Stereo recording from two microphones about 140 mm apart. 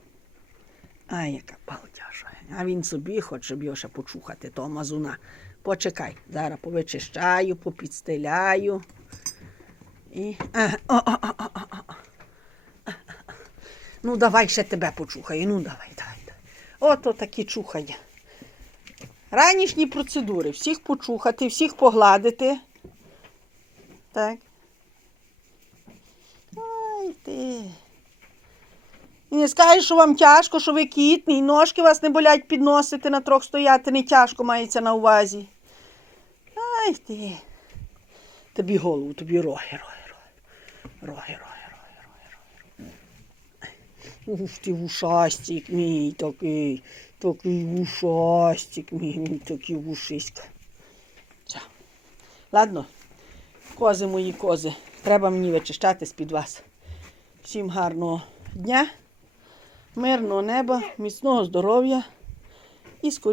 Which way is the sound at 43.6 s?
20° right (ahead or behind).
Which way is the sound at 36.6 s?
20° right (ahead or behind).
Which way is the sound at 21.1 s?
30° right (ahead or behind).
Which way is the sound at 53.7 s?
40° right (ahead or behind).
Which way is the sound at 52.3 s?
45° right (ahead or behind).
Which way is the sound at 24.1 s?
20° right (ahead or behind).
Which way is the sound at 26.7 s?
30° right (ahead or behind).